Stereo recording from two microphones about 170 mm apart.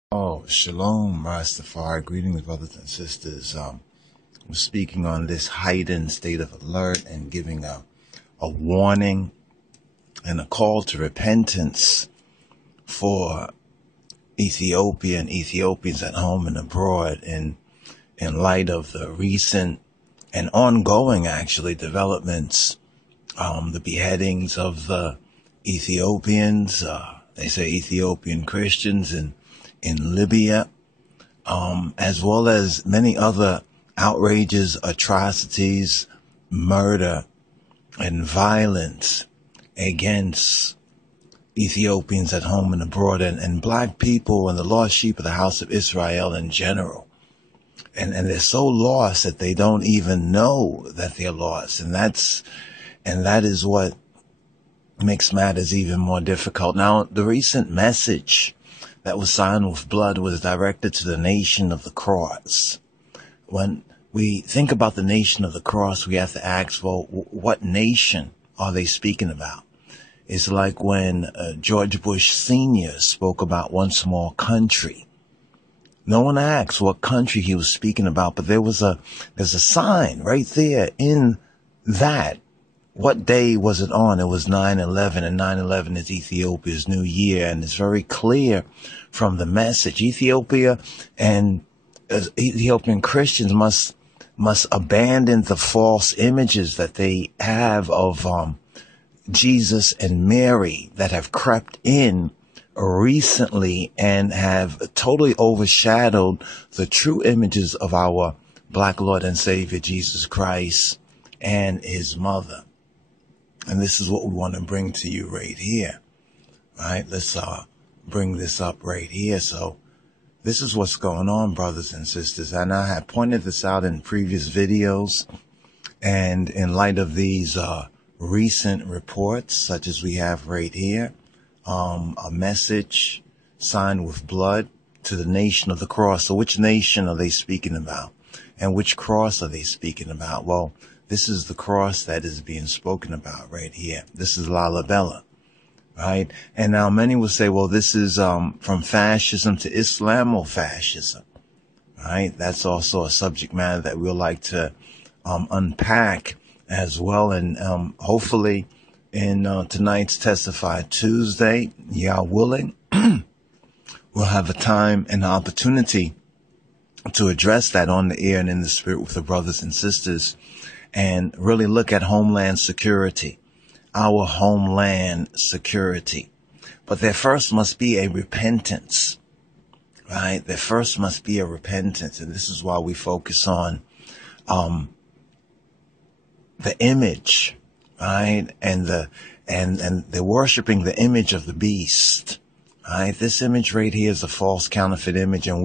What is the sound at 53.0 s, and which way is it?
Speech, 10° left (ahead or behind).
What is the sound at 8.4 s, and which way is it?
Speech, centre (ahead or behind).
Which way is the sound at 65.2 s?
15° left (ahead or behind).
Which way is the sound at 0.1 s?
Centre (ahead or behind).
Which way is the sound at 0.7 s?
20° left (ahead or behind).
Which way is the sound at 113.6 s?
10° left (ahead or behind).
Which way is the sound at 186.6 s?
5° left (ahead or behind).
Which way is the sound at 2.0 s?
15° left (ahead or behind).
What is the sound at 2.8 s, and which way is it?
Speech, centre (ahead or behind).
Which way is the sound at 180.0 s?
5° left (ahead or behind).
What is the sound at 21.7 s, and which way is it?
Speech, 5° left (ahead or behind).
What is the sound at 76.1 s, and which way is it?
Speech, 10° left (ahead or behind).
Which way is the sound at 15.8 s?
15° left (ahead or behind).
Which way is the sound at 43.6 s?
10° left (ahead or behind).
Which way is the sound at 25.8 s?
20° left (ahead or behind).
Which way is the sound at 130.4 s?
10° left (ahead or behind).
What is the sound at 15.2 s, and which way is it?
Speech, centre (ahead or behind).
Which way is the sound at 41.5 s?
15° left (ahead or behind).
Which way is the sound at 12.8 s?
10° left (ahead or behind).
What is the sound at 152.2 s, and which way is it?
Speech, 5° left (ahead or behind).